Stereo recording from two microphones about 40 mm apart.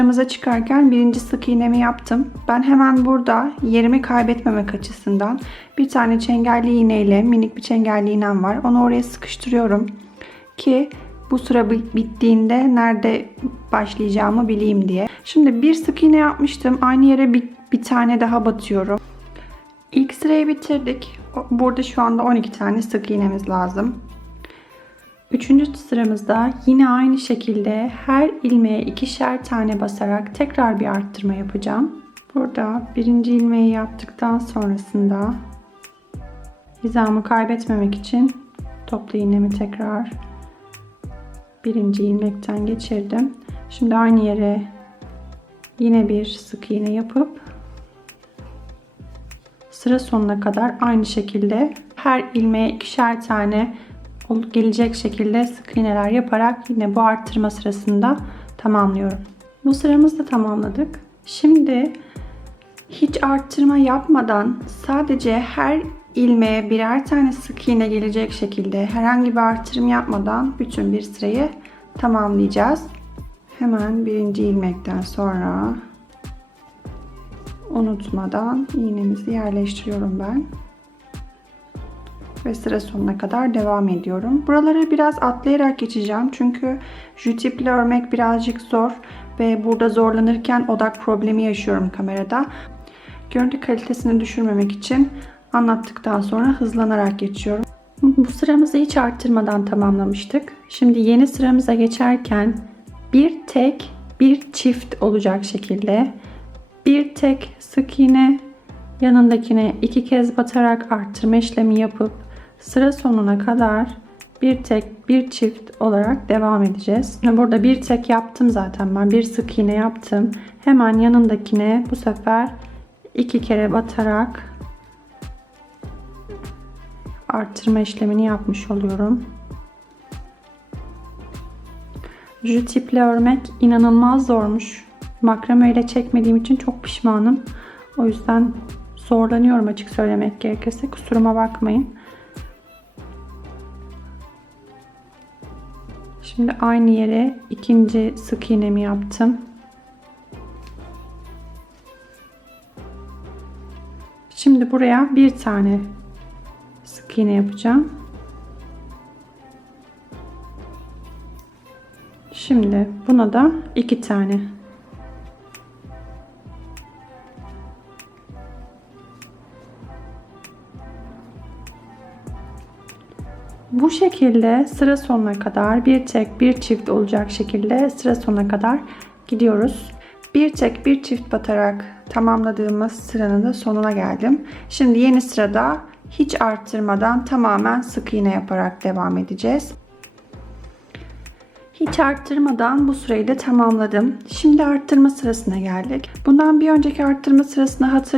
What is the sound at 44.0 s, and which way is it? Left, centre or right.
Speech, centre.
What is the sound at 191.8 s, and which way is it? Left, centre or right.
A woman's voice, centre.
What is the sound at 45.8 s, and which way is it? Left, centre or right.
Speech, centre.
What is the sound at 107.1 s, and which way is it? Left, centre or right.
Speech, centre.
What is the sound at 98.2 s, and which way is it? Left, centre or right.
Speech, centre.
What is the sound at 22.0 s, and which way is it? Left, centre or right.
Speech, centre.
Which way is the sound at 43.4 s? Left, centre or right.
Centre.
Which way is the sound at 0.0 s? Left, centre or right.
Centre.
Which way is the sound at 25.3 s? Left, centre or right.
Centre.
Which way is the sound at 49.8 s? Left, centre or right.
Centre.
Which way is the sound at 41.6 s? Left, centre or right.
Centre.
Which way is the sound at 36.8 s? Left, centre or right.
Centre.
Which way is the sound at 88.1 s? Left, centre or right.
Centre.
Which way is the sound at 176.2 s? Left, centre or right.
Centre.